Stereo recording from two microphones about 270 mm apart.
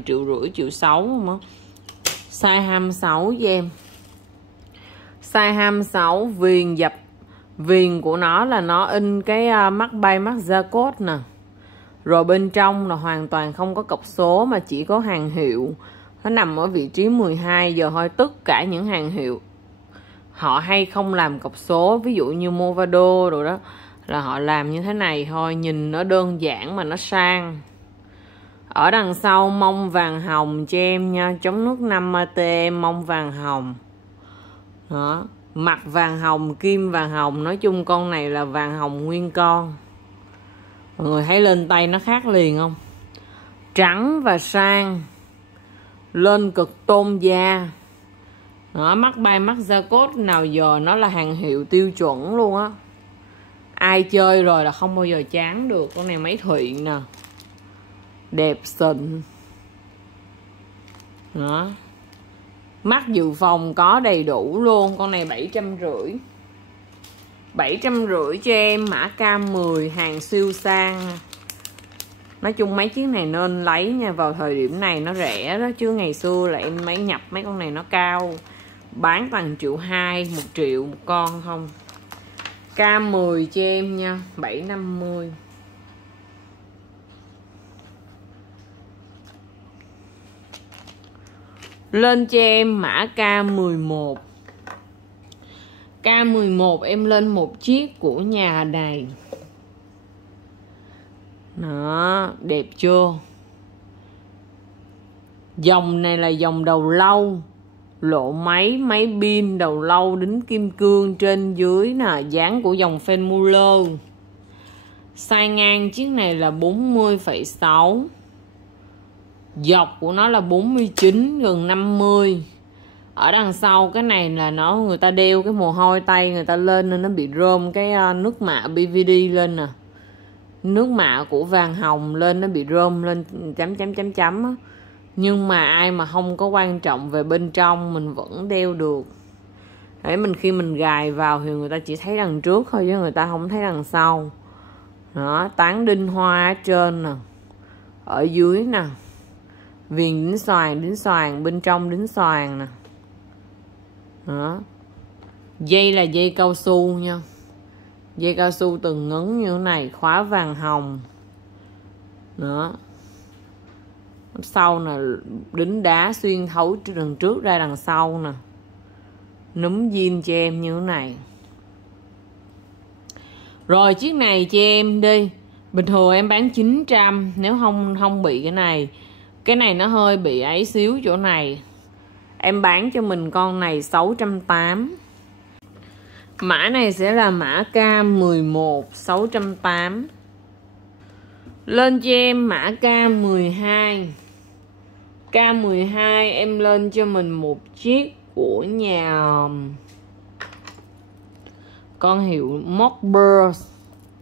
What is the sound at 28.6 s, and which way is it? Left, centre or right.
A woman's voice, centre.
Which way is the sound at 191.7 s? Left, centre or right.
Centre.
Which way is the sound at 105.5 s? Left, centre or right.
Right.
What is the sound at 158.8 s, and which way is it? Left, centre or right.
A woman's voice, centre.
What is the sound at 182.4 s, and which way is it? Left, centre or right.
Speech, centre.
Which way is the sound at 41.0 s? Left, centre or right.
Centre.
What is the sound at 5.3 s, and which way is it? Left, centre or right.
Speech, centre.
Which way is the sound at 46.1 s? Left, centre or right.
Centre.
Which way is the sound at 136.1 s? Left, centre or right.
Centre.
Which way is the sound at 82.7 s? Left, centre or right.
Centre.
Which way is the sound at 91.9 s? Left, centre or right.
Centre.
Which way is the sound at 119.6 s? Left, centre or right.
Right.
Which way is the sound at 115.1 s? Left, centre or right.
Right.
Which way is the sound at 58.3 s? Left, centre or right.
Centre.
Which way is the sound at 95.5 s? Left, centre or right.
Right.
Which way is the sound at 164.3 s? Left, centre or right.
Centre.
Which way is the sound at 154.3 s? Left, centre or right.
Centre.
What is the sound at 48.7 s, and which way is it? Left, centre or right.
Speech, right.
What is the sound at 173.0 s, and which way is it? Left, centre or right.
A woman's voice, centre.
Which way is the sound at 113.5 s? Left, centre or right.
Right.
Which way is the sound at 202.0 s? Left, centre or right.
Right.